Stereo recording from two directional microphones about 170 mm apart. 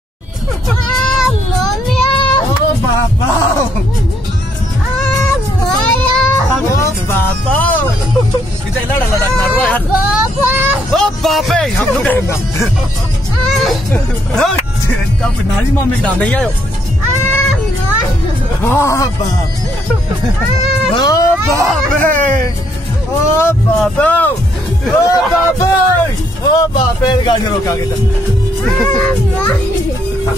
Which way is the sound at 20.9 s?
25° left (ahead or behind).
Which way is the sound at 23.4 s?
10° left (ahead or behind).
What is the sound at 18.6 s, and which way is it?
Speech, 15° left (ahead or behind).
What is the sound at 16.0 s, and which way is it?
Speech, 10° left (ahead or behind).